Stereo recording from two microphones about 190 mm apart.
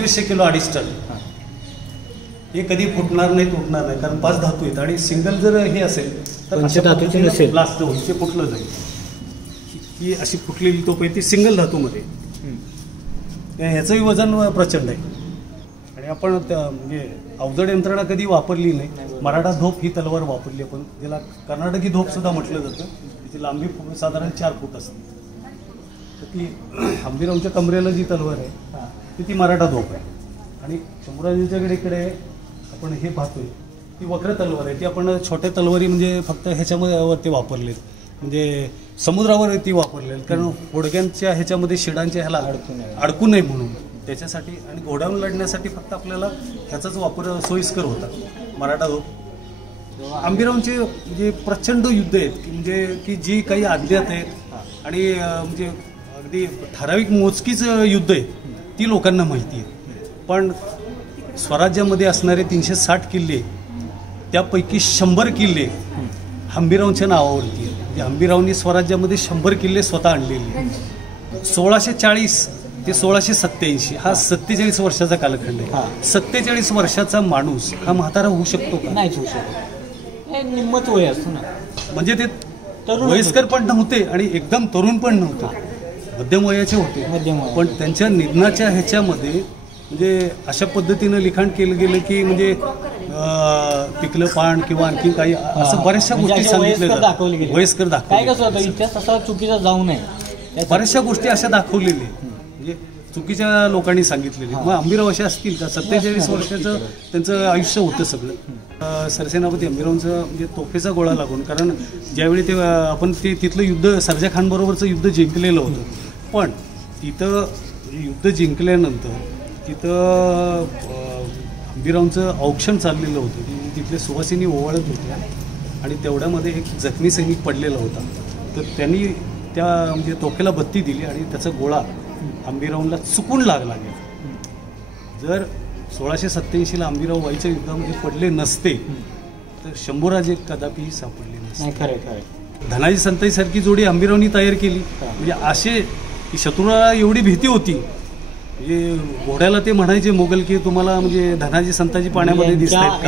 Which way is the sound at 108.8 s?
5° left (ahead or behind).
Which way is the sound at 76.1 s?
10° left (ahead or behind).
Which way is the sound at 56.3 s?
5° left (ahead or behind).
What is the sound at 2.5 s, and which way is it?
A man's voice, 5° right (ahead or behind).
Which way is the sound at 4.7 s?
10° right (ahead or behind).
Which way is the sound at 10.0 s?
55° left (ahead or behind).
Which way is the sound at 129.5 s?
5° left (ahead or behind).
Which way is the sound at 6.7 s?
60° left (ahead or behind).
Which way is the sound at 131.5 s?
Centre (ahead or behind).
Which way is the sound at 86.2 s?
5° left (ahead or behind).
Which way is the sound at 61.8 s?
Centre (ahead or behind).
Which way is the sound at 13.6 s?
45° left (ahead or behind).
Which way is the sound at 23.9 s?
20° left (ahead or behind).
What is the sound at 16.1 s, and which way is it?
A man's voice, 5° left (ahead or behind).